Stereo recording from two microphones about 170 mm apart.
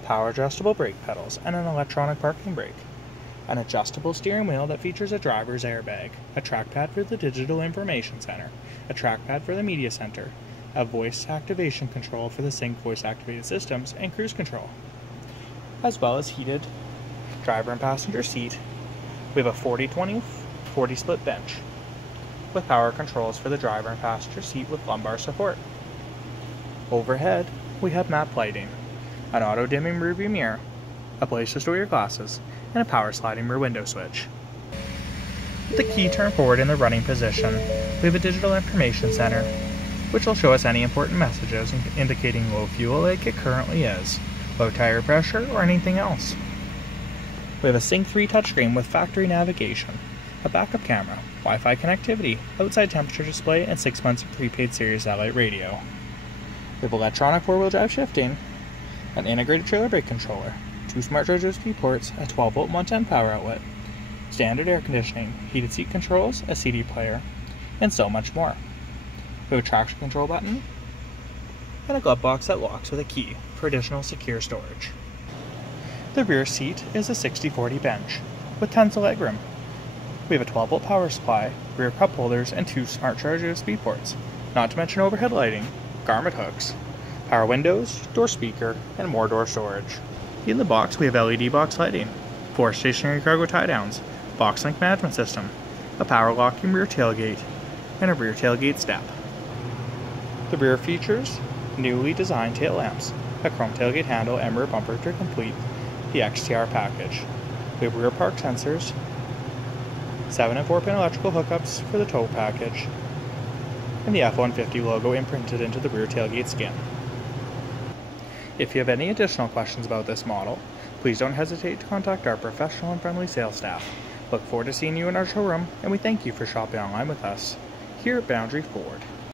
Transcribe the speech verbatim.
power adjustable brake pedals, and an electronic parking brake. An adjustable steering wheel that features a driver's airbag, a trackpad for the digital information center, a trackpad for the media center, a voice activation control for the Sync voice activated systems, and cruise control, as well as heated driver and passenger seat. We have a forty twenty forty split bench with power controls for the driver and passenger seat with lumbar support. Overhead, we have map lighting, an auto-dimming rearview mirror, a place to store your glasses, and a power sliding rear window switch. With the key turned forward in the running position, we have a digital information center, which will show us any important messages indicating low fuel like it currently is, low tire pressure, or anything else. We have a Sync three touchscreen with factory navigation, a backup camera, Wi-Fi connectivity, outside temperature display, and six months of prepaid Sirius satellite radio. We have electronic four-wheel drive shifting, an integrated trailer brake controller, two smart charge U S B ports, a twelve volt one ten power outlet, standard air conditioning, heated seat controls, a C D player, and so much more. We have a traction control button, and a glove box that locks with a key for additional secure storage. The rear seat is a sixty forty bench, with tons of legroom. We have a twelve volt power supply, rear cup holders, and two smart charge U S B ports, not to mention overhead lighting, garment hooks, power windows, door speaker, and more door storage. In the box we have L E D box lighting, four stationary cargo tie-downs, box link management system, a power locking rear tailgate, and a rear tailgate step. The rear features newly designed tail lamps, a chrome tailgate handle, and rear bumper to complete the X T R package. We have rear park sensors, seven and four pin electrical hookups for the tow package, and the F one fifty logo imprinted into the rear tailgate skin. If you have any additional questions about this model, please don't hesitate to contact our professional and friendly sales staff. Look forward to seeing you in our showroom, and we thank you for shopping online with us here at Boundary Ford.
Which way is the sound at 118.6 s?
10° left (ahead or behind).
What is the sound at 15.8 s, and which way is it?
Speech, 30° left (ahead or behind).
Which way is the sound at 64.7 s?
35° left (ahead or behind).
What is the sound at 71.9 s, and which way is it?
Speech, 15° left (ahead or behind).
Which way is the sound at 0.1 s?
10° left (ahead or behind).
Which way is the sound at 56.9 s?
25° left (ahead or behind).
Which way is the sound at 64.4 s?
35° left (ahead or behind).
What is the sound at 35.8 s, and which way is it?
Speech, 10° left (ahead or behind).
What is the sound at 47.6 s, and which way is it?
Speech, 30° left (ahead or behind).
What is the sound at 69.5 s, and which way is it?
Speech, 40° left (ahead or behind).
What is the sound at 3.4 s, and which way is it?
Speech, 20° left (ahead or behind).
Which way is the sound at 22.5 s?
5° right (ahead or behind).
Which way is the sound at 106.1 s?
Centre (ahead or behind).